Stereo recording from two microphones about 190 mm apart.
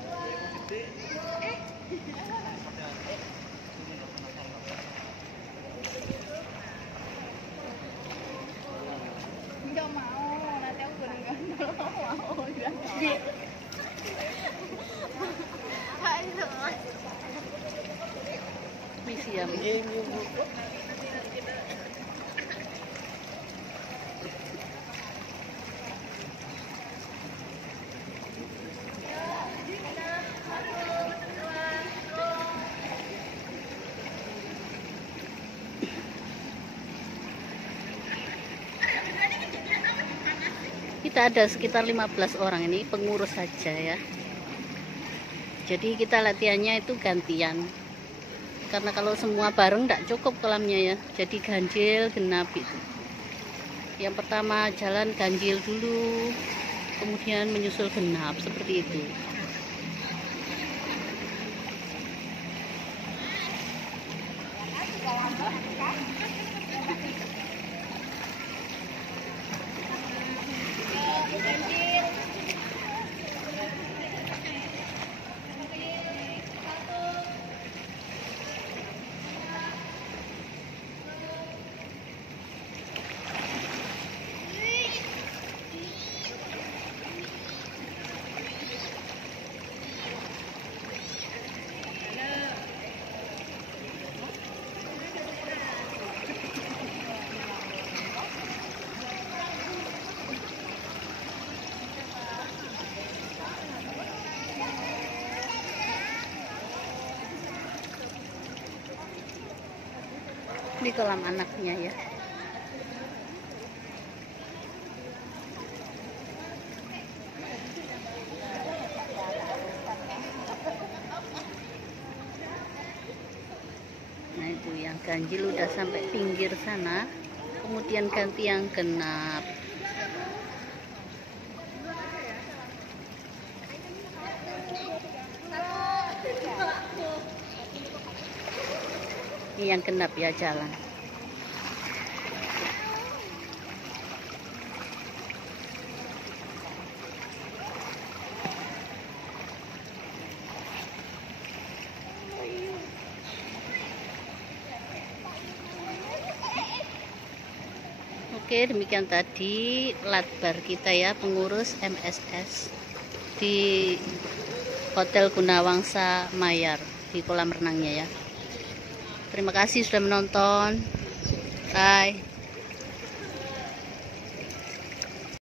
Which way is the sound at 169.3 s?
Centre (ahead or behind).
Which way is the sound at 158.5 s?
5° left (ahead or behind).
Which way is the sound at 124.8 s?
10° left (ahead or behind).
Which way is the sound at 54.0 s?
5° right (ahead or behind).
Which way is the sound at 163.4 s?
Centre (ahead or behind).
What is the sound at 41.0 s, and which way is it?
Speech, 5° right (ahead or behind).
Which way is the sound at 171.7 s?
Centre (ahead or behind).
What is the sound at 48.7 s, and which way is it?
Speech, 5° right (ahead or behind).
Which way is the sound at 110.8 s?
10° left (ahead or behind).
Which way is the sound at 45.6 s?
Centre (ahead or behind).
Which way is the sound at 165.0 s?
Centre (ahead or behind).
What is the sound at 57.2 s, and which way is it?
Speech, centre (ahead or behind).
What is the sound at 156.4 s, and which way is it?
Splash, 35° left (ahead or behind).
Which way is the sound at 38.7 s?
60° right (ahead or behind).